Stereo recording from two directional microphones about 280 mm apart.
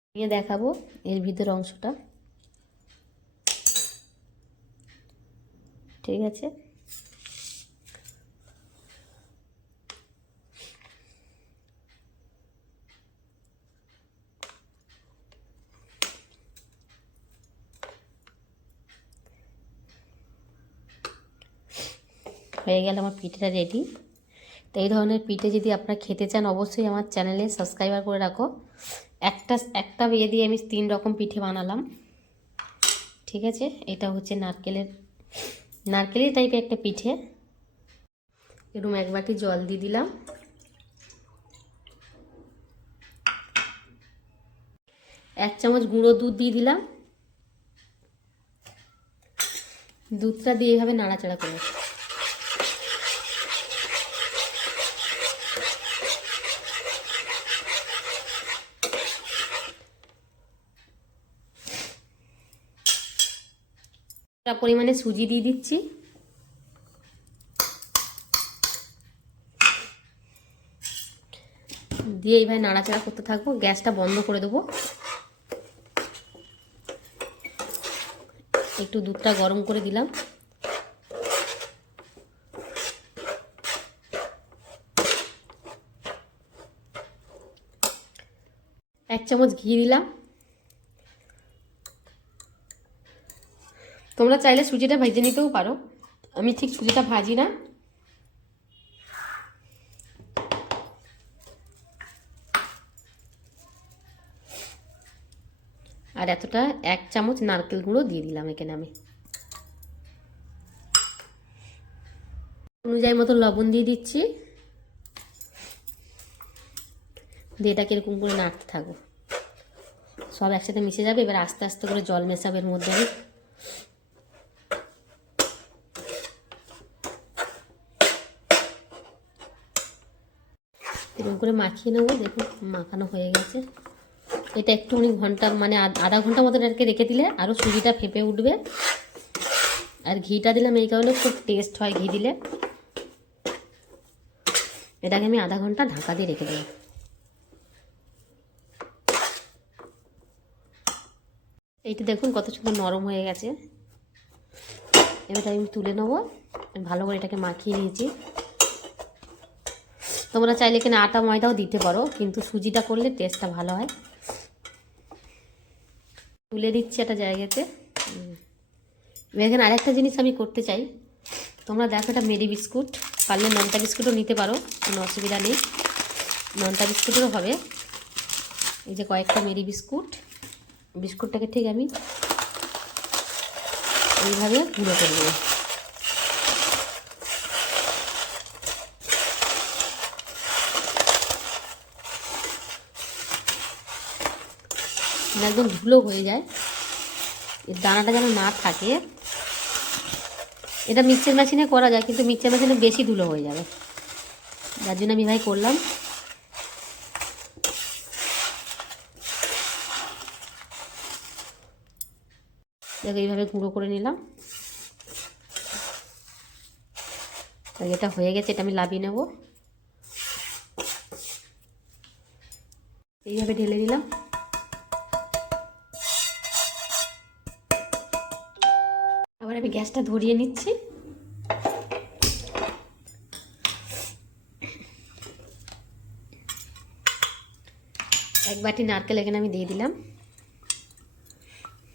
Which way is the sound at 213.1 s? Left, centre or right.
Centre.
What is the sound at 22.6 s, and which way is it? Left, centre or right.
A woman's voice, centre.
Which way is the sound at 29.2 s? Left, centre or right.
Centre.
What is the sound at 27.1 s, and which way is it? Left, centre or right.
A woman's voice, centre.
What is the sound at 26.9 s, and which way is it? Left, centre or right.
A woman's voice, centre.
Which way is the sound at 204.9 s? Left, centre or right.
Centre.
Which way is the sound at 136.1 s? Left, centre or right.
Centre.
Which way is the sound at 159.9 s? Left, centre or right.
Centre.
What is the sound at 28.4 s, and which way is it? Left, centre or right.
A woman's voice, centre.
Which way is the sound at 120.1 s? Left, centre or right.
Centre.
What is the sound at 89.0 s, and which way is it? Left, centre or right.
A woman's voice, centre.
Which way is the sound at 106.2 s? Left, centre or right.
Centre.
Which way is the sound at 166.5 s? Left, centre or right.
Centre.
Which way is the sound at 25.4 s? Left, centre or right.
Centre.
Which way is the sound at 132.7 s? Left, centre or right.
Left.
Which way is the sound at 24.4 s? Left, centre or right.
Centre.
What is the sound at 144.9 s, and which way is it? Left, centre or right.
Speech, centre.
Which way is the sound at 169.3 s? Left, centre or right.
Centre.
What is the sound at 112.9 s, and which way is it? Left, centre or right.
A woman's voice, centre.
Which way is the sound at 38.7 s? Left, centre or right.
Centre.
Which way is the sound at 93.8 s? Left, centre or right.
Centre.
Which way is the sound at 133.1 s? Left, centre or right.
Centre.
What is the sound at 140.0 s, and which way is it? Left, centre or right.
Speech, centre.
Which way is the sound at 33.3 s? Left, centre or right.
Centre.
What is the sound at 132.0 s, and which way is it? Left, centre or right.
Speech, centre.